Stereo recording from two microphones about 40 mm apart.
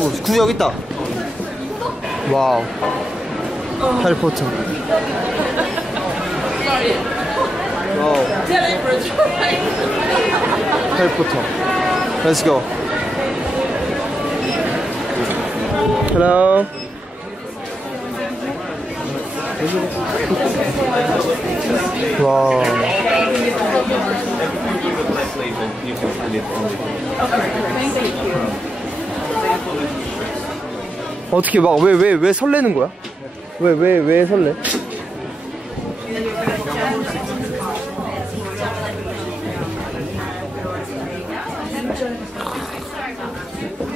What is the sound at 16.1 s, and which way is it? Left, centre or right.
Speech, right.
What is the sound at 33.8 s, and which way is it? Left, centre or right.
Speech, right.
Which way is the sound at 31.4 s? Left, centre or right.
Right.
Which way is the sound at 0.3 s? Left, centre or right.
Centre.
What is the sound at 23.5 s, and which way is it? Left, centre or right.
Chatter, centre.